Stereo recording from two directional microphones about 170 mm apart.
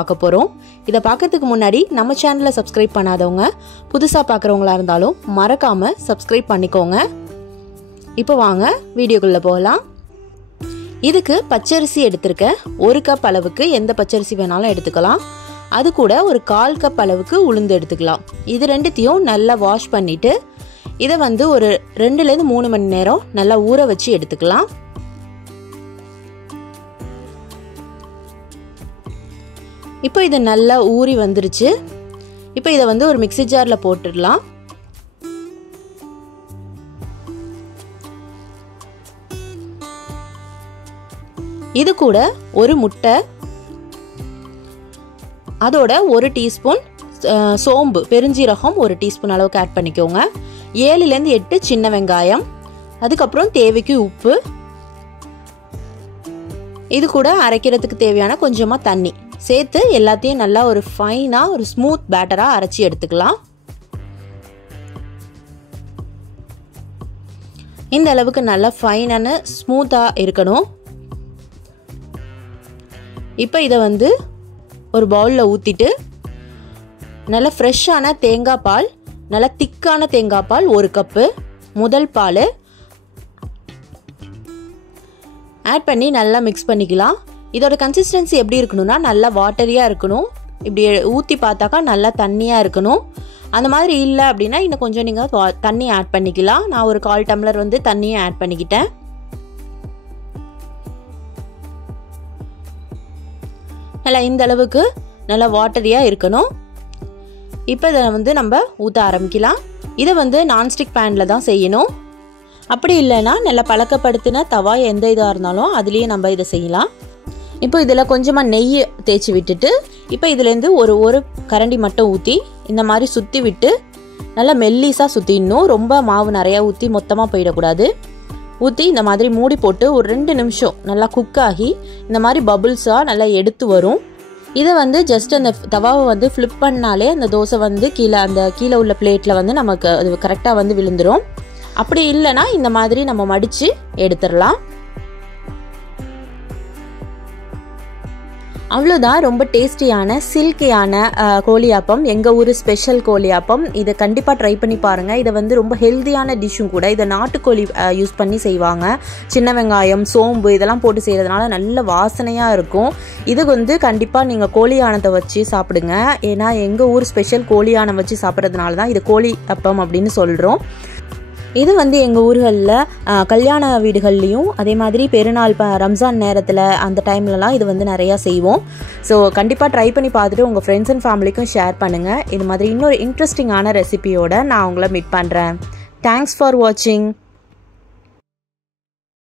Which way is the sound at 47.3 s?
45° left (ahead or behind).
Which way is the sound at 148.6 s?
20° left (ahead or behind).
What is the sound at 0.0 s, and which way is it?
Speech, 45° left (ahead or behind).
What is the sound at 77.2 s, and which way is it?
Speech, 45° left (ahead or behind).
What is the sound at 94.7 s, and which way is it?
A woman's voice, 45° left (ahead or behind).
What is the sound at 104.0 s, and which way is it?
A woman's voice, 45° left (ahead or behind).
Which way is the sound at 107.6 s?
45° left (ahead or behind).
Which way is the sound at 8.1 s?
45° left (ahead or behind).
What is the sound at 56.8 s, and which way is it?
Speech, 45° left (ahead or behind).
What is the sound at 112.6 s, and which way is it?
A woman's voice, 30° left (ahead or behind).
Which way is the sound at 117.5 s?
20° left (ahead or behind).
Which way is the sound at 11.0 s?
45° left (ahead or behind).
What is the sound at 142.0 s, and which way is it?
A woman's voice, 25° left (ahead or behind).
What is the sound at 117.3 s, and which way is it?
Music, centre (ahead or behind).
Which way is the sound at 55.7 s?
Centre (ahead or behind).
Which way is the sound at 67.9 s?
45° left (ahead or behind).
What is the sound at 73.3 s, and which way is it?
Speech, 45° left (ahead or behind).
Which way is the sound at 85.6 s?
45° left (ahead or behind).